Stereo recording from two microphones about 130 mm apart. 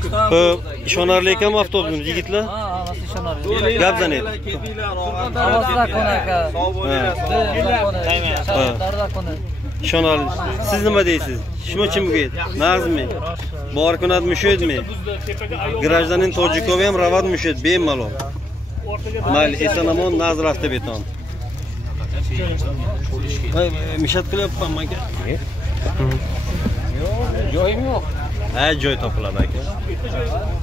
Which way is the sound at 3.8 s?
5° right (ahead or behind).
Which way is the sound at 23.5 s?
20° left (ahead or behind).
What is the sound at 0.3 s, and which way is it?
Speech, 5° right (ahead or behind).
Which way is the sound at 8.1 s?
55° right (ahead or behind).